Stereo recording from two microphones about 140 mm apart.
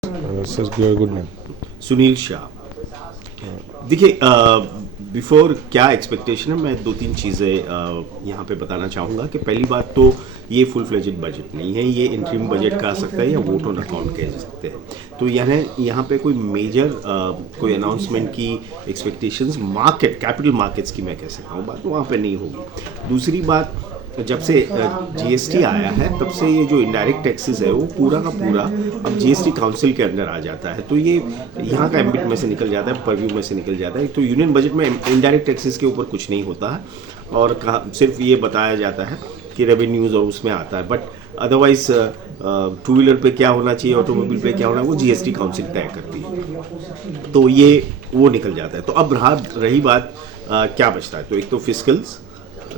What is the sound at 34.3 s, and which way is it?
Speech, 30° right (ahead or behind).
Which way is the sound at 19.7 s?
30° right (ahead or behind).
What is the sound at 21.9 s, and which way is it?
Speech, 30° right (ahead or behind).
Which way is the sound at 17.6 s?
35° right (ahead or behind).